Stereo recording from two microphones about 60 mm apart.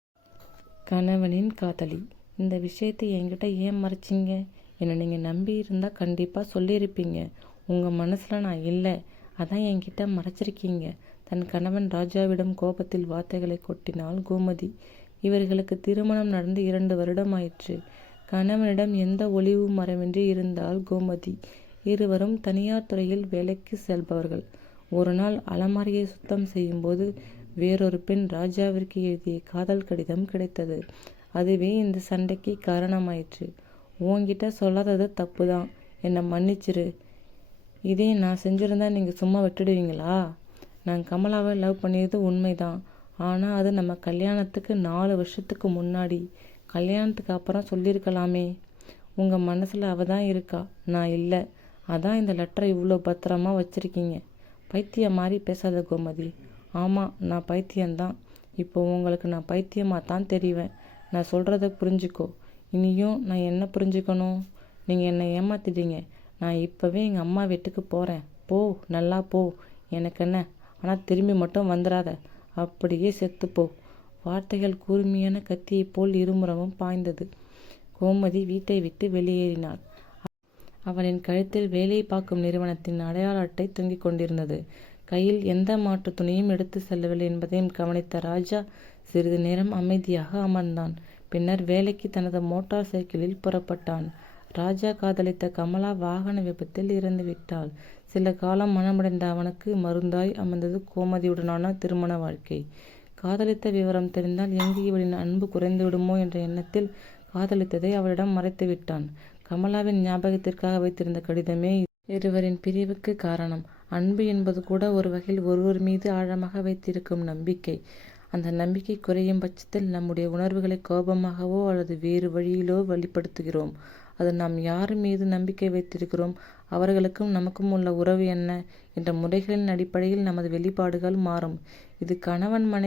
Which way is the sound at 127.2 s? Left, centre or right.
Centre.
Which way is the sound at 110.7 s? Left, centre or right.
Left.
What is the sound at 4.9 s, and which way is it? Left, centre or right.
Speech, left.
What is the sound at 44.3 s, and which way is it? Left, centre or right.
Speech, left.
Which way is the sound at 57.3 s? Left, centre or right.
Left.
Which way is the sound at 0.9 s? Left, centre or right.
Left.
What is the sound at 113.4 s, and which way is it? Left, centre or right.
Speech, centre.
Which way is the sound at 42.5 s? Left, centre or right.
Left.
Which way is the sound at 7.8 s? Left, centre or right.
Centre.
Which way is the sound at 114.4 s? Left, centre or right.
Centre.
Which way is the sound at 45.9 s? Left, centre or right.
Left.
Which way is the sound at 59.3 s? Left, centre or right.
Left.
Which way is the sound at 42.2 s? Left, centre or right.
Centre.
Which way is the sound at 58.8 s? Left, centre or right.
Centre.